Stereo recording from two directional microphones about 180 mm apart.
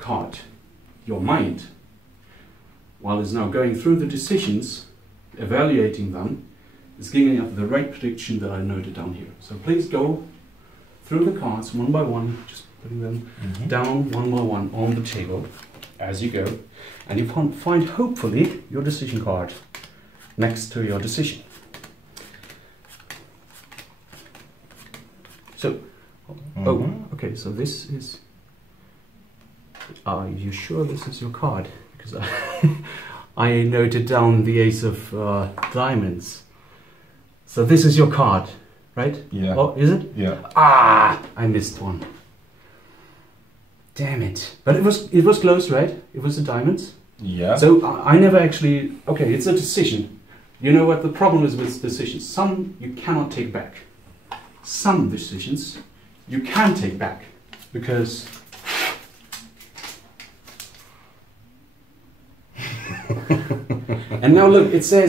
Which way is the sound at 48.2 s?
10° right (ahead or behind).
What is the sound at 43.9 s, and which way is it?
Speech, 10° right (ahead or behind).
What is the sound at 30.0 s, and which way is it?
Speech, 15° right (ahead or behind).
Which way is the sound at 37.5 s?
10° right (ahead or behind).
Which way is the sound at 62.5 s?
50° left (ahead or behind).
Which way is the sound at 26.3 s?
10° right (ahead or behind).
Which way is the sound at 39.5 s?
5° right (ahead or behind).